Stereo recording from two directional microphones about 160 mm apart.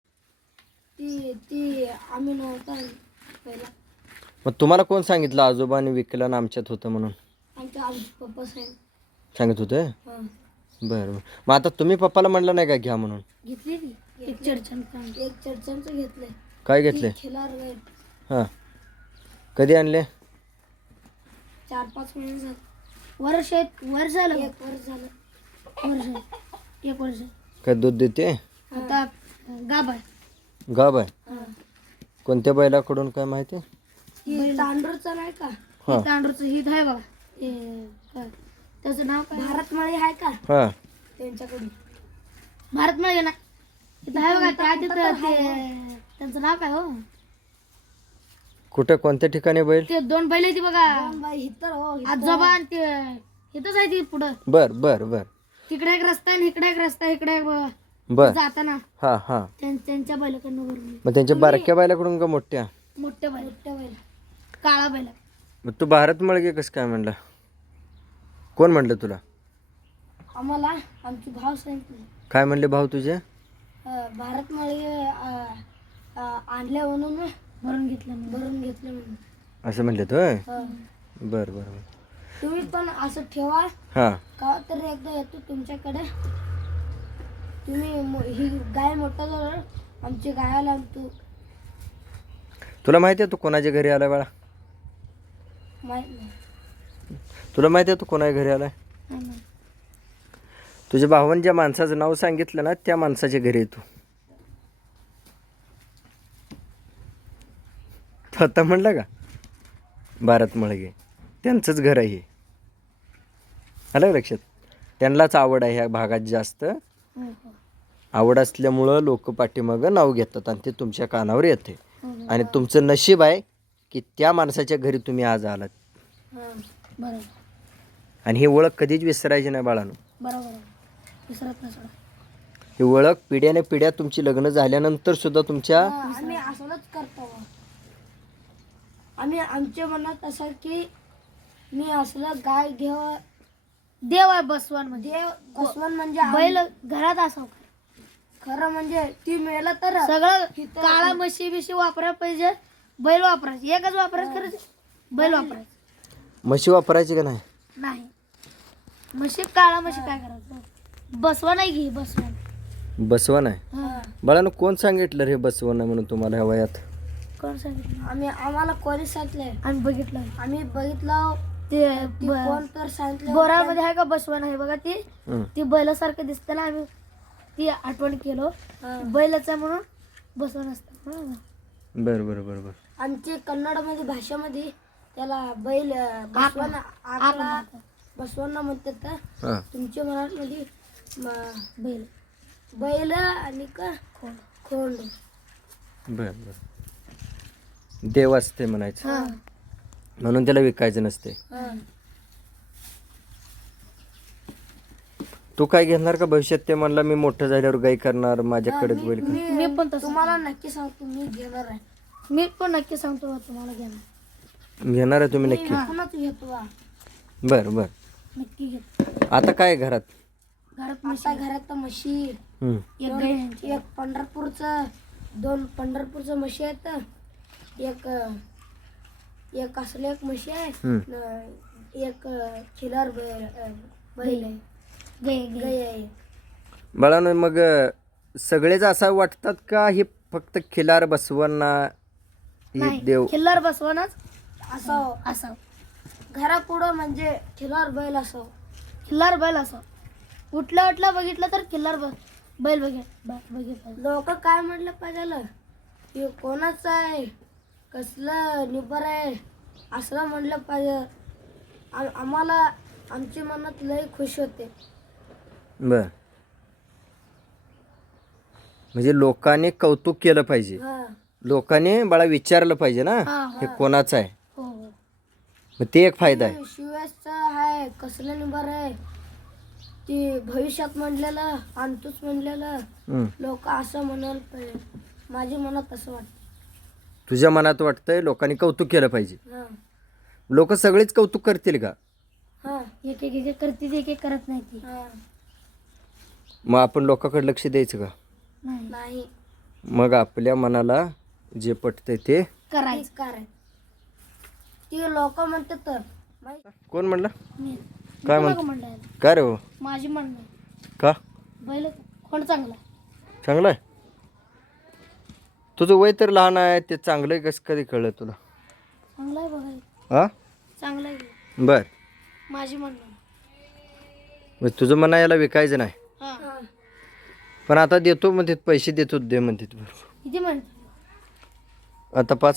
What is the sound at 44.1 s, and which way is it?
A child's voice, 55° right (ahead or behind).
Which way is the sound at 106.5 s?
50° left (ahead or behind).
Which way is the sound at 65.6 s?
15° right (ahead or behind).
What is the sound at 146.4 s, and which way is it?
A woman's voice, 40° right (ahead or behind).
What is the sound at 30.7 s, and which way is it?
Speech, 30° right (ahead or behind).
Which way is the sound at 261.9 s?
10° right (ahead or behind).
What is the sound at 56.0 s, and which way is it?
A woman's voice, 45° right (ahead or behind).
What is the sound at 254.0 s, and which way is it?
Speech, 10° right (ahead or behind).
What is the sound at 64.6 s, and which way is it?
A woman's voice, 35° right (ahead or behind).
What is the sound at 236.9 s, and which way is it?
Speech, 15° right (ahead or behind).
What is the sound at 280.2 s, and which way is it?
Speech, 10° right (ahead or behind).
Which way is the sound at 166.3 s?
25° right (ahead or behind).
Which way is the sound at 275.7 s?
15° right (ahead or behind).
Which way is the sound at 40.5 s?
25° right (ahead or behind).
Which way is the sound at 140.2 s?
40° right (ahead or behind).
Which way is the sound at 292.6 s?
15° right (ahead or behind).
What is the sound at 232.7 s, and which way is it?
Speech, 15° right (ahead or behind).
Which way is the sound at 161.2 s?
5° right (ahead or behind).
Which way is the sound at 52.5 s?
60° right (ahead or behind).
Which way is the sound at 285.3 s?
15° right (ahead or behind).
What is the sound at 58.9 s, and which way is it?
Speech, 25° right (ahead or behind).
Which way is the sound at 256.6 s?
10° right (ahead or behind).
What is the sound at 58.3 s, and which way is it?
A woman's voice, 45° right (ahead or behind).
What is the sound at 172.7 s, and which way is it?
A woman's voice, 5° right (ahead or behind).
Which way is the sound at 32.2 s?
30° right (ahead or behind).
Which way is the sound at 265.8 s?
15° right (ahead or behind).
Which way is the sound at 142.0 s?
45° right (ahead or behind).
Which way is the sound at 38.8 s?
50° right (ahead or behind).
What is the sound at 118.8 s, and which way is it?
Speech, 20° right (ahead or behind).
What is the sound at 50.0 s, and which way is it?
A woman's voice, 50° right (ahead or behind).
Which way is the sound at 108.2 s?
20° right (ahead or behind).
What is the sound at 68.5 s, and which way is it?
Speech, 20° right (ahead or behind).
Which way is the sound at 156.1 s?
20° right (ahead or behind).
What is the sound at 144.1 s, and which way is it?
A child's voice, 30° right (ahead or behind).